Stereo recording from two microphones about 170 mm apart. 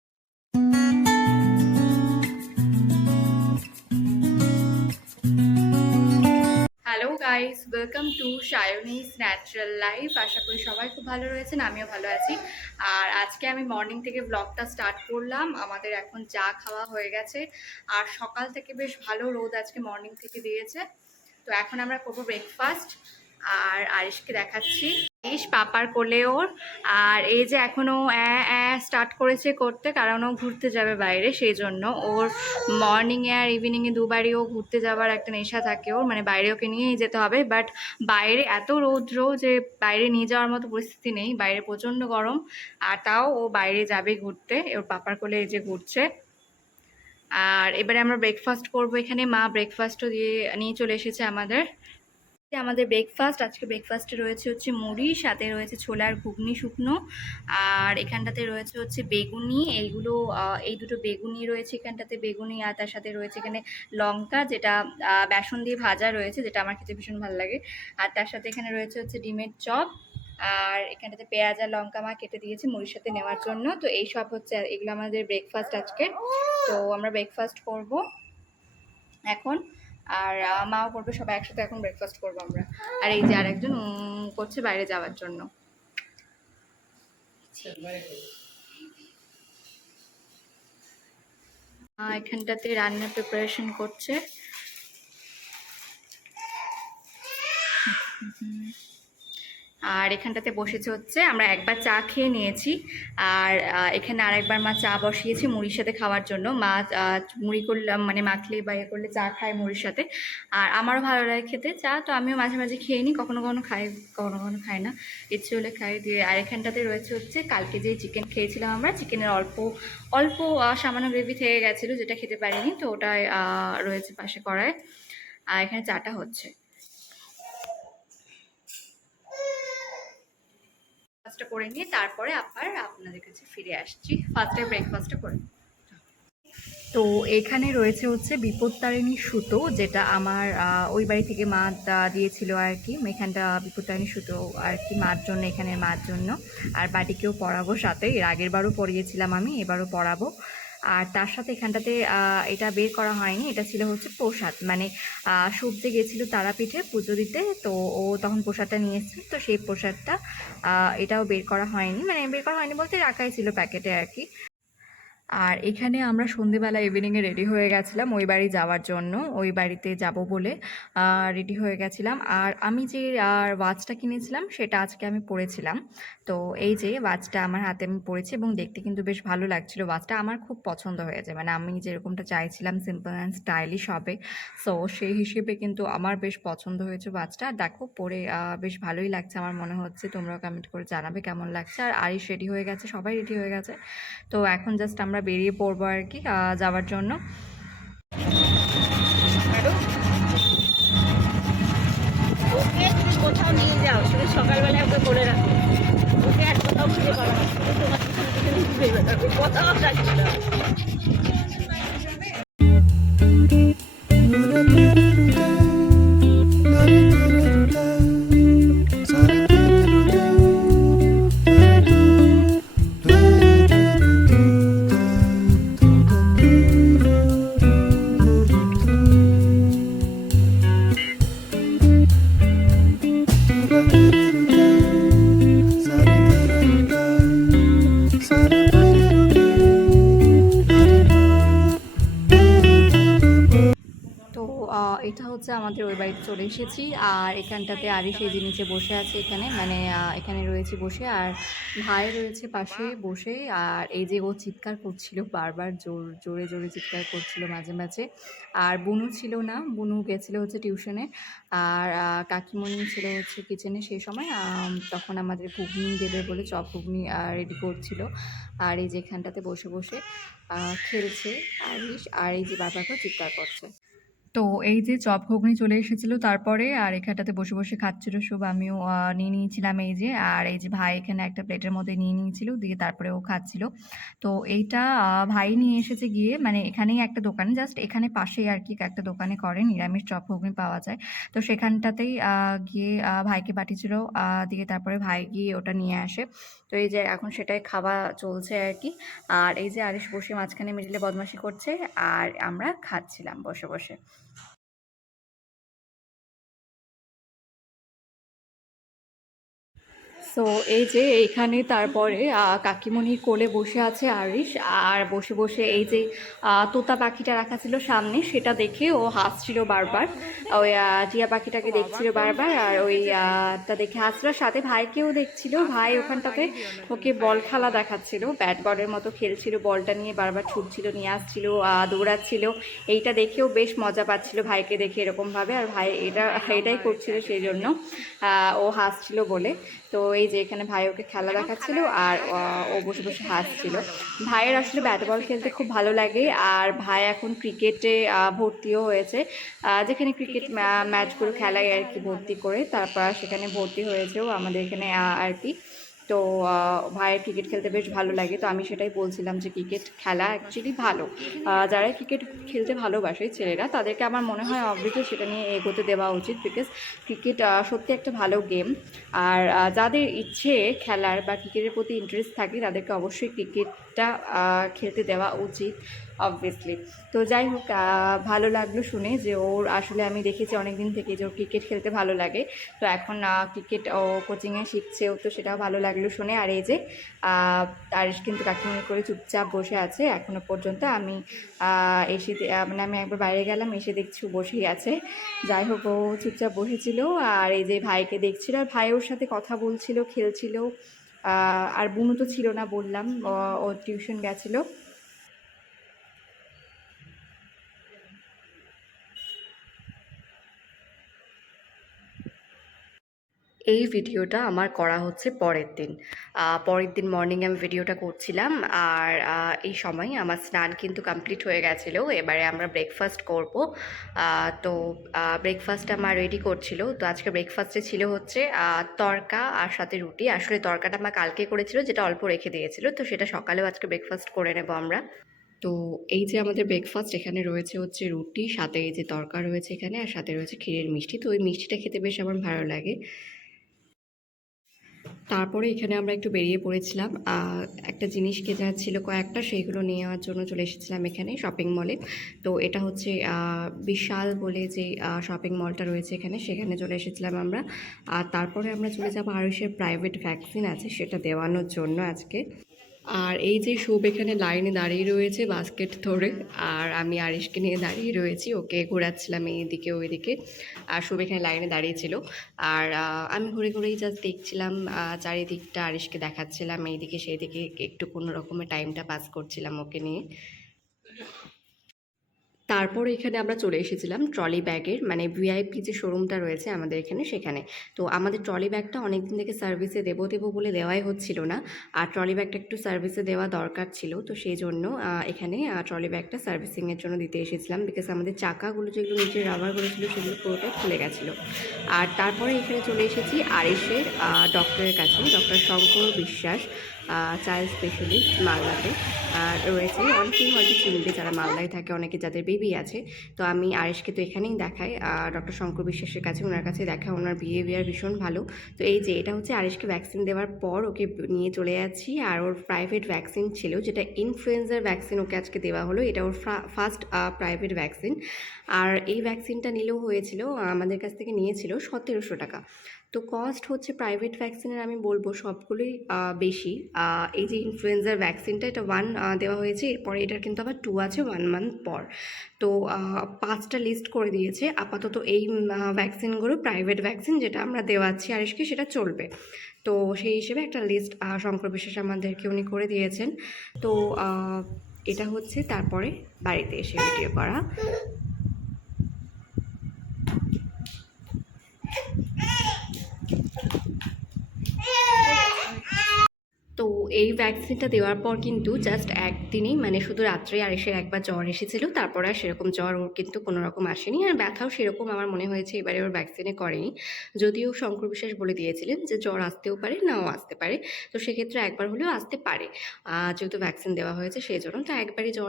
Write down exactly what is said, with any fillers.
Hello guys, welcome to সায়নিস natural life. আশা করি সবাই খুব ভালো রয়েছেন, আমিও ভালো আছি। আর আজকে আমি মর্নিং থেকে ব্লগটা স্টার্ট করলাম। আমাদের এখন চা খাওয়া হয়ে গেছে আর সকাল থেকে বেশ ভালো রোদ আজকে মর্নিং থেকে দিয়েছে। তো এখন আমরা করবো ব্রেকফাস্ট আর আরিশকে দেখাচ্ছি। আরিশ পাপার কোলে ওর, আর এই যে এখনও স্টার্ট করেছে করতে, কারণ ও ঘুরতে যাবে বাইরে, সেই জন্য ওর মর্নিংয়ে আর ইভিনিংয়ে দুবারই ও ঘুরতে যাওয়ার একটা নেশা থাকে ওর, মানে বাইরে ওকে নিয়েই যেতে হবে। বাট বাইরে এত রৌদ্র যে বাইরে নিয়ে যাওয়ার মতো পরিস্থিতি নেই, বাইরে প্রচণ্ড গরম, আর তাও ও বাইরে যাবে ঘুরতে। ওর পাপার কোলে এই যে ঘুরছে। আর এবারে আমরা ব্রেকফাস্ট করবো এখানে। মা ব্রেকফাস্টও দিয়ে নিয়ে চলে এসেছে আমাদের। আমাদের ব্রেকফাস্ট আজকে ব্রেকফাস্টে রয়েছে হচ্ছে মুড়ি, সাথে রয়েছে ছোলার ঘুগনি শুকনো, আর এখানটাতে রয়েছে হচ্ছে বেগুনি। এইগুলো এই দুটো বেগুনি রয়েছে এখানটাতে, বেগুনি, আর তার সাথে রয়েছে এখানে লঙ্কা, যেটা বেসন দিয়ে ভাজা রয়েছে, যেটা আমার খেতে ভীষণ ভালো লাগে। আর তার সাথে এখানে রয়েছে হচ্ছে ডিমের চপ, আর এখানটাতে পেঁয়াজ আর লঙ্কা মা কেটে দিয়েছে মুড়ির সাথে নেওয়ার জন্য। তো এই সব হচ্ছে, এগুলো আমাদের ব্রেকফাস্ট আজকে। তো আমরা ব্রেকফাস্ট করব এখন, আর মাও করবে, সবাই একসাথে এখন ব্রেকফাস্ট করবো আমরা। আর এই যে আরেকজন করছে বাইরে যাওয়ার জন্য। এখানটাতে রান্নার প্রিপারেশন করছে। আর এখানটাতে বসেছে হচ্ছে, আমরা একবার চা খেয়ে নিয়েছি, আর এখানে আরেকবার মা চা বসিয়েছি মুড়ির সাথে খাওয়ার জন্য। মা মুড়ি করলাম, মানে মাখলে বা ইয়ে করলে চা খায় মুড়ির সাথে, আর আমারও ভালো লাগে খেতে চা, তো আমিও মাঝে মাঝে খেয়ে নিই, কখনো কখনো খাই, কখনো কখনো খাই না, ইচ্ছে হলে খাই দিয়ে। আর এখানটাতে রয়েছে হচ্ছে কালকে যে চিকেন খেয়েছিলাম আমরা, চিকেনের অল্প অল্প সামান্য গ্রেভি থেকে গেছিলো, যেটা খেতে পারিনি, তো ওটাই রয়েছে পাশে কড়ায়। আর এখানে চাটা হচ্ছে। ব্রেকফাস্টটা করে নিয়ে তারপরে আবার আপনাদের কাছে ফিরে আসছি। ফার্স্টে ব্রেকফাস্টটা করে। তো এখানে রয়েছে হচ্ছে বিপত্তারিণী সুতো, যেটা আমার ওই বাড়ি থেকে মা দিয়েছিল আর কি। এখানটা বিপত্তারিণী সুতো আর কি মার জন্য, এখানের মার জন্য, আর বাড়িকেও পরাবো সাথে। এর আগের বারও পরিয়েছিলাম আমি, এবারও পরাবো। আর তার সাথে এখানটাতে এটা বের করা হয়নি, এটা ছিল হচ্ছে প্রসাদ, মানে সবজি গেছিলো তারাপীঠে পুজো দিতে, তো ও তখন প্রসাদটা নিয়ে এসেছিল, তো সেই প্রসাদটা এটাও বের করা হয়নি, মানে বের করা হয়নি বলতে রাখাই ছিল প্যাকেটে আর কি। আর এখানে আমরা সন্ধেবেলা ইভিনিংয়ে রেডি হয়ে গেছিলাম ওই বাড়ি যাওয়ার জন্য, ওই বাড়িতে যাব বলে রেডি হয়ে গেছিলাম। আর আমি যে ওয়াচটা কিনেছিলাম সেটা আজকে আমি পরেছিলাম। তো এই যে ওয়াচটা আমার হাতে আমি পরেছি এবং দেখতে কিন্তু বেশ ভালো লাগছিল। ওয়াচটা আমার খুব পছন্দ হয়েছে, মানে আমি যেরকমটা চাইছিলাম সিম্পল অ্যান্ড স্টাইলিশ হবে, সো সেই হিসেবে কিন্তু আমার বেশ পছন্দ হয়েছে ওয়াচটা। দেখো পরে বেশ ভালোই লাগছে আমার মনে হচ্ছে, তোমরাও কমেন্ট করে জানাবে কেমন লাগছে। আর আরিশ রেডি হয়ে গেছে, সবাই রেডি হয়ে গেছে। তো এখন জাস্ট আমরা বেরিয়ে পড়বো আর কি যাওয়ার জন্য। ওকে তুমি কোথাও নিয়ে যাও, শুধু সকালবেলা ওকে বলে রাখো, ওকে আর কোথাও খুঁজে পাবো না, শুধু তোমার পিছনে ঘুরে বেড়াবে, কোথাও রাখবে না। এটা হচ্ছে আমাদের ওই বাড়িতে চলে এসেছি। আর এখানটাতে আরিশ এই যে নিচে বসে আছে, এখানে মানে এখানে রয়েছে বসে, আর ভাই রয়েছে পাশে বসে। আর এই যে ও চিৎকার করছিল বারবার, জোর জোরে জোরে চিৎকার করছিল মাঝে মাঝে। আর বুনু ছিল না, বুনু গেছিলো হচ্ছে টিউশনে, আর কাকিমণি ছিল হচ্ছে কিচেনে সেই সময়। তখন আমাদের ঘুগনি দেবে বলে চপ ঘুগনি রেডি করছিল। আর এই যে এখানটাতে বসে বসে খেলছে আরিশ, আর এই যে বাবাকে চিৎকার করছে। তো এই যে চপ ঘুগনি চলে এসেছিলো তারপরে, আর এখানটাতে বসে বসে খাচ্ছিল সব, আমিও নিয়ে নিয়েছিলাম এই যে। আর এই যে ভাই এখানে একটা প্লেটের মধ্যে নিয়ে নিয়েছিল, দিয়ে তারপরে ও খাচ্ছিল। তো এইটা ভাই নিয়ে এসেছে গিয়ে, মানে এখানেই একটা দোকানে, জাস্ট এখানে পাশেই আর কি একটা দোকানে করে নিরামিষ চপ ঘুগনি পাওয়া যায়। তো সেখানটাতেই গিয়ে ভাইকে পাঠিয়েছিল, দিয়ে তারপরে ভাই গিয়ে ওটা নিয়ে আসে। তো এই যে এখন সেটাই খাওয়া চলছে আর কি। আর এই যে আরিশ বসে মাঝখানে মিডিলে বদমাশি করছে, আর আমরা খাচ্ছিলাম বসে বসে। সো এই যে এইখানে তারপরে কাকিমণির কোলে বসে আছে আরিশ, আর বসে বসে এই যে তোতা পাখিটা রাখা ছিল সামনে সেটা দেখে ও হাসছিল বারবার, ওই টিয়া পাখিটাকে দেখছিল বারবার, আর ওইটা দেখে হাসছিল, সাথে ভাইকেও দেখছিল। ভাই ওখানটাতে ওকে বল খেলা দেখাচ্ছিল, ব্যাট বলের মতো খেলছিল, বলটা নিয়ে বারবার ছুটছিল, নিয়ে আসছিল, দৌড়াচ্ছিল। এইটা দেখেও বেশ মজা পাচ্ছিল ভাইকে দেখে এরকমভাবে, আর ভাই এটা এটাই করছিল সেই জন্য ও হাসছিল বলে। তো এই যে এখানে ভাই ওকে খেলা দেখাচ্ছিল আর ও বসে বসে হাসছিল। ভাইয়ের আসলে ব্যাট বল খেলতে খুব ভালো লাগে, আর ভাই এখন ক্রিকেটে ভর্তিও হয়েছে, যেখানে ক্রিকেট ম্যাচগুলো খেলায় আর কি ভর্তি করে, তারপর সেখানে ভর্তি হয়েছেও আমাদের এখানে আর কি। তো ভাইয়ের ক্রিকেট খেলতে বেশ ভালো লাগে, তো আমি সেটাই বলছিলাম যে ক্রিকেট খেলা অ্যাকচুয়ালি ভালো, যারা ক্রিকেট খেলতে ভালোবাসে ছেলেরা তাদেরকে আমার মনে হয় অবশ্যই সেটা নিয়ে এগোতে দেওয়া উচিত, বিকজ ক্রিকেট সত্যি একটা ভালো গেম। আর যাদের ইচ্ছে খেলার বা ক্রিকেটের প্রতি ইন্টারেস্ট থাকে তাদেরকে অবশ্যই ক্রিকেটটা খেলতে দেওয়া উচিত অবভিয়াসলি। তো যাই হোক, ভালো লাগলো শুনে যে ওর আসলে আমি দেখেছি অনেক দিন থেকে যে ওর ক্রিকেট খেলতে ভালো লাগে, তো এখন ক্রিকেট ও কোচিংয়ে শিখছেও, তো সেটাও ভালো লাগলো শুনে। আর এই যে আরিশ কিন্তু কাকিমণি করে চুপচাপ বসে আছে এখনও পর্যন্ত। আমি এসে মানে আমি একবার বাইরে গেলাম, এসে দেখছি বসেই আছে। যাই হোক, ও চুপচাপ বসেছিল আর এই যে ভাইকে দেখছিল, আর ভাই ওর সাথে কথা বলছিল, খেলছিল। আর বুনু তো ছিল না বললাম, ও টিউশন গেছিলো। এই ভিডিওটা আমার করা হচ্ছে পরের দিন, পরের দিন মর্নিংয়ে আমি ভিডিওটা করছিলাম, আর এই সময় আমার স্নান কিন্তু কমপ্লিট হয়ে গেছিলো। এবারে আমরা ব্রেকফাস্ট করব, তো ব্রেকফাস্ট আমার রেডি করছিল। তো আজকে ব্রেকফাস্টে ছিল হচ্ছে তরকা আর সাথে রুটি। আসলে তরকাটা আমার কালকে করেছিল, যেটা অল্প রেখে দিয়েছিল, তো সেটা সকালেও আজকে ব্রেকফাস্ট করে নেব আমরা। তো এই যে আমাদের ব্রেকফাস্ট, এখানে রয়েছে হচ্ছে রুটি, সাথে এই যে তরকা রয়েছে এখানে, আর সাথে রয়েছে ক্ষীরের মিষ্টি। তো ওই মিষ্টিটা খেতে বেশ আমার ভালো লাগে। তারপরে এখানে আমরা একটু বেরিয়ে পড়েছিলাম, একটা জিনিস কেনার ছিল কয়েকটা, সেইগুলো নেওয়ার জন্য চলে এসেছিলাম এখানে শপিং মলে। তো এটা হচ্ছে বিশাল বলে যে শপিং মলটা রয়েছে এখানে, সেখানে চলে এসেছিলাম আমরা। আর তারপরে আমরা চলে যাবো আরুষের প্রাইভেট ভ্যাকসিন আছে সেটা দেওয়ানোর জন্য আজকে। আর এই যে শুভ এখানে লাইনে দাঁড়িয়ে রয়েছে বাস্কেট ধরে, আর আমি আরিশকে নিয়ে দাঁড়িয়ে রয়েছি, ওকে ঘোরাচ্ছিলাম এইদিকে ওইদিকে, আর শুভ এখানে লাইনে দাঁড়িয়েছিল। আর আমি ঘুরে ঘুরেই জাস্ট দেখছিলাম চারিদিকটা, আরিশকে দেখাচ্ছিলাম এইদিকে সেইদিকে, একটু কোনো রকমের টাইমটা পাস করছিলাম ওকে নিয়ে। তারপর এখানে আমরা চলে এসেছিলাম ট্রলি ব্যাগের, মানে ভিআইপি যে শোরুমটা রয়েছে আমাদের এখানে সেখানে। তো আমাদের ট্রলি ব্যাগটা অনেক দিন থেকে সার্ভিসে দেবো দেবো বলে দেওয়াই হচ্ছিল না, আর ট্রলি ব্যাগটা একটু সার্ভিসে দেওয়া দরকার ছিল, তো সেই জন্য এখানে ট্রলি ব্যাগটা সার্ভিসিংয়ের জন্য দিতে এসেছিলাম, বিকজ আমাদের চাকাগুলো যেগুলো নিচে রাবারগুলো ছিল সেগুলো পুরোটাই খুলে গেছিলো। আর তারপরে এখানে চলে এসেছি আরিশের ডক্টরের কাছে, ডক্টর শঙ্কর বিশ্বাস, চাইল্ড স্পেশালিস্ট মালদাতে রয়েছে। অনেকেই হয়তো চিনবে যারা মালদায় থাকে, অনেকে যাদের বেবি আছে। তো আমি আরিশকে তো এখানেই দেখাই, ডক্টর শঙ্কর বিশ্বাসের কাছে, ওনার কাছে দেখা, ওনার বিহেভিয়ার ভীষণ ভালো। তো এই যে এটা হচ্ছে আরিশকে ভ্যাকসিন দেওয়ার পর ওকে নিয়ে চলে যাচ্ছি, আর ওর প্রাইভেট ভ্যাকসিন ছিল যেটা ইনফ্লুয়েঞ্জার ভ্যাকসিন ওকে আজকে দেওয়া হলো, এটা ওর ফার্স্ট প্রাইভেট ভ্যাকসিন। আর এই ভ্যাকসিনটা নিলেও হয়েছিল, আমাদের কাছ থেকে নিয়েছিল সতেরোশো টাকা। তো কস্ট হচ্ছে প্রাইভেট ভ্যাকসিনের আমি বলবো সবগুলোই বেশি। এই যে ইনফ্লুয়েঞ্জার ভ্যাকসিনটা এটা ওয়ান দেওয়া হয়েছে, এরপরে এটার কিন্তু আবার টু আছে ওয়ান মান্থ পর। তো পাঁচটা লিস্ট করে দিয়েছে আপাতত এই ভ্যাকসিনগুলো প্রাইভেট ভ্যাকসিন যেটা আমরা দেওয়াচ্ছি আরিশকে সেটা চলবে। তো সেই হিসেবে একটা লিস্ট শঙ্কর বিশ্বাস আমাদেরকে উনি করে দিয়েছেন। তো এটা হচ্ছে তারপরে বাড়িতে এসে ভিডিও করা। তো এই ভ্যাকসিনটা দেওয়ার পর কিন্তু জাস্ট একদিনই, মানে শুধু রাত্রে আরিশের একবার জ্বর এসেছিলো, তারপরে আর সেরকম জ্বর ওর কিন্তু কোনো রকম আসেনি, আর ব্যথাও সেরকম আমার মনে হয়েছে এবারে ওর ভ্যাকসিনে করেনি। যদিও শঙ্কর বিশ্বাস বলে দিয়েছিলেন যে জ্বর আসতেও পারে নাও আসতে পারে, তো সেক্ষেত্রে একবার হলেও আসতে পারে যেহেতু ভ্যাকসিন দেওয়া হয়েছে সেই জন্য, তো একবারই জ্বর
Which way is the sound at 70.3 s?
5° left (ahead or behind).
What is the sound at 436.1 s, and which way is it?
Speech, 5° left (ahead or behind).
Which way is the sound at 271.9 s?
25° left (ahead or behind).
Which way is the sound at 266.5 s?
25° left (ahead or behind).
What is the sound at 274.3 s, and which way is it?
Speech, 10° left (ahead or behind).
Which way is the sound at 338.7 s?
15° left (ahead or behind).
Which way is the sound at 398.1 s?
10° left (ahead or behind).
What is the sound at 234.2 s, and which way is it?
Music, centre (ahead or behind).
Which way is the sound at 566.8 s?
Centre (ahead or behind).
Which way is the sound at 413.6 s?
5° left (ahead or behind).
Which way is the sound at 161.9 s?
10° left (ahead or behind).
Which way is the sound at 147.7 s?
10° left (ahead or behind).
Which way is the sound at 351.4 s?
10° left (ahead or behind).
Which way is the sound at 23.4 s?
5° right (ahead or behind).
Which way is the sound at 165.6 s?
5° left (ahead or behind).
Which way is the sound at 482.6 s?
Centre (ahead or behind).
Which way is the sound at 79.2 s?
5° left (ahead or behind).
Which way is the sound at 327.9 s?
10° left (ahead or behind).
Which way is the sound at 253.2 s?
20° left (ahead or behind).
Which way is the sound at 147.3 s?
20° left (ahead or behind).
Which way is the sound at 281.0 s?
10° left (ahead or behind).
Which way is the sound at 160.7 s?
15° left (ahead or behind).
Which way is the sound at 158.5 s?
15° left (ahead or behind).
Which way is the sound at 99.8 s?
Centre (ahead or behind).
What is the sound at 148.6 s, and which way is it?
Speech, 25° left (ahead or behind).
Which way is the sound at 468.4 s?
Centre (ahead or behind).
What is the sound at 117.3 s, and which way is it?
A woman's voice, 15° left (ahead or behind).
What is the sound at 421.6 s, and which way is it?
A woman's voice, 5° right (ahead or behind).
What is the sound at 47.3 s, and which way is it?
Speech, 5° right (ahead or behind).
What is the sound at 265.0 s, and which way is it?
Speech, 20° left (ahead or behind).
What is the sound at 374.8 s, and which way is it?
A woman's voice, 10° left (ahead or behind).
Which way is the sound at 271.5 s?
40° left (ahead or behind).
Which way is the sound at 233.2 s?
Centre (ahead or behind).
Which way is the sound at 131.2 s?
5° right (ahead or behind).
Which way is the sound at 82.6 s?
10° right (ahead or behind).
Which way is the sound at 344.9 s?
10° left (ahead or behind).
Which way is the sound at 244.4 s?
15° left (ahead or behind).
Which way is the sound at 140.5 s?
15° left (ahead or behind).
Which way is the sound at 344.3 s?
Centre (ahead or behind).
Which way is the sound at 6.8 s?
Centre (ahead or behind).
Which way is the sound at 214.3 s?
Centre (ahead or behind).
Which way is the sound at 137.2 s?
5° left (ahead or behind).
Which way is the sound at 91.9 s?
10° left (ahead or behind).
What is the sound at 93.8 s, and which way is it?
A woman's voice, centre (ahead or behind).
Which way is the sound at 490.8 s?
Centre (ahead or behind).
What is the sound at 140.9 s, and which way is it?
Speech, 10° left (ahead or behind).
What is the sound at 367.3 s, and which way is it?
A woman's voice, 15° left (ahead or behind).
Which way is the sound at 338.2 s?
5° right (ahead or behind).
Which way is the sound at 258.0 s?
20° left (ahead or behind).